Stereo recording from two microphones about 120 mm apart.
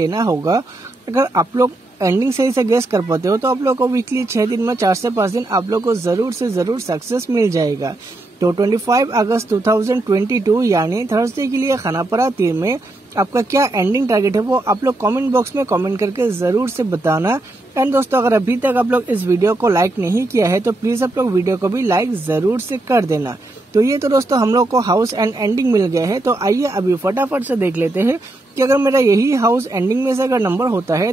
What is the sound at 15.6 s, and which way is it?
Speech, 25° right (ahead or behind).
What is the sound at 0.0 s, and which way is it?
Speech, 30° right (ahead or behind).